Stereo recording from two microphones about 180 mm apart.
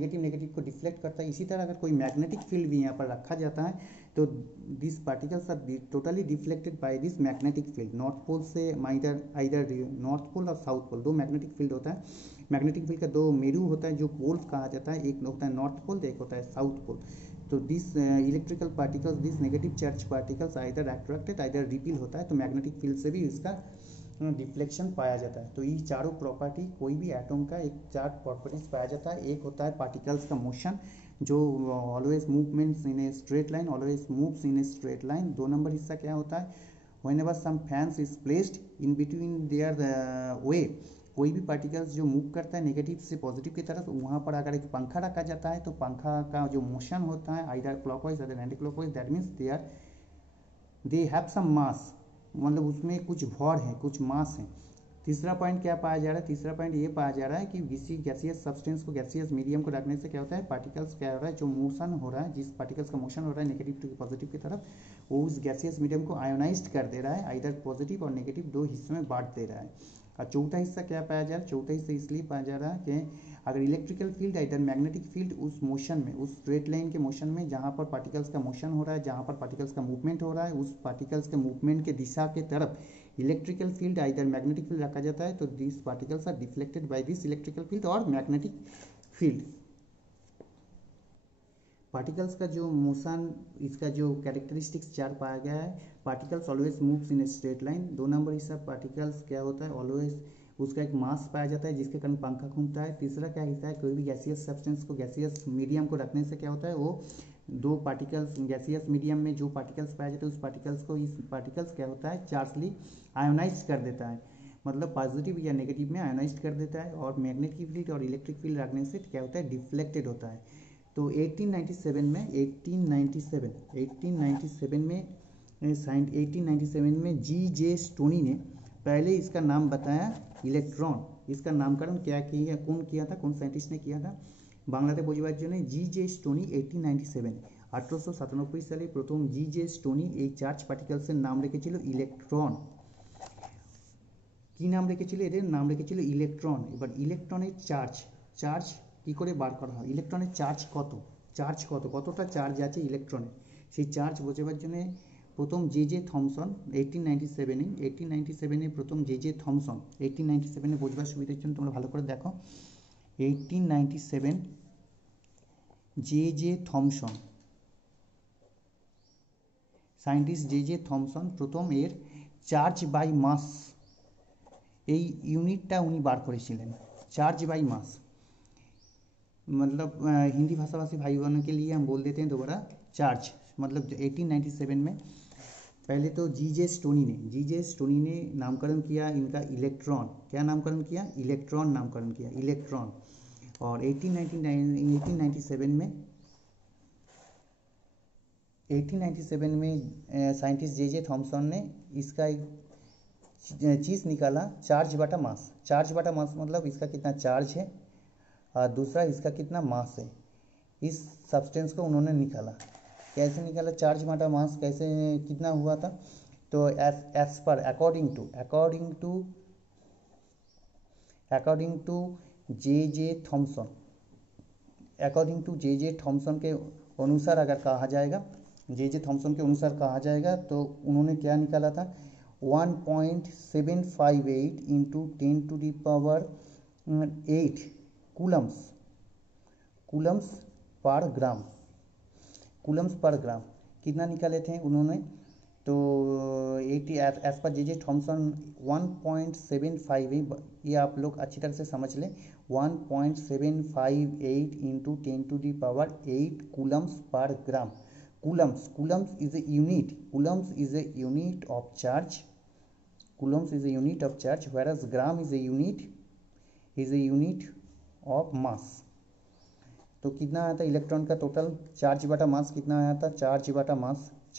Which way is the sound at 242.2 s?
10° right (ahead or behind).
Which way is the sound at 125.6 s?
10° right (ahead or behind).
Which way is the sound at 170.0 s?
5° right (ahead or behind).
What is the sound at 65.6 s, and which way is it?
Speech, 10° right (ahead or behind).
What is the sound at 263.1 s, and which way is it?
Speech, 10° right (ahead or behind).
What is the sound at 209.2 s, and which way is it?
Speech, 10° right (ahead or behind).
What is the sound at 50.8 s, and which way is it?
Speech, 15° right (ahead or behind).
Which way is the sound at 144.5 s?
10° right (ahead or behind).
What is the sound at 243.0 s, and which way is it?
A man's voice, 10° right (ahead or behind).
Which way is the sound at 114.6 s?
10° right (ahead or behind).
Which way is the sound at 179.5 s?
5° right (ahead or behind).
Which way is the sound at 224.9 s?
10° right (ahead or behind).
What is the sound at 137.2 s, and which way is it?
Speech, 15° right (ahead or behind).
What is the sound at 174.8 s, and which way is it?
Speech, centre (ahead or behind).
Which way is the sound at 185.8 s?
20° right (ahead or behind).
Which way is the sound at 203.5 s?
10° right (ahead or behind).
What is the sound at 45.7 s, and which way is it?
Speech, 15° right (ahead or behind).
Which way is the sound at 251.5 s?
5° right (ahead or behind).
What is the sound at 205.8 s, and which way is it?
Speech, 10° right (ahead or behind).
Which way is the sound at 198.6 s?
15° right (ahead or behind).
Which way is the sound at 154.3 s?
15° right (ahead or behind).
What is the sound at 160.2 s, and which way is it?
Speech, 5° right (ahead or behind).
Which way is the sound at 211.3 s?
10° right (ahead or behind).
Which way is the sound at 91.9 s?
15° right (ahead or behind).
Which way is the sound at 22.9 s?
15° right (ahead or behind).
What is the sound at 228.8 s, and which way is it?
Speech, 15° right (ahead or behind).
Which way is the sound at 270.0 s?
10° right (ahead or behind).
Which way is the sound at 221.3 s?
10° right (ahead or behind).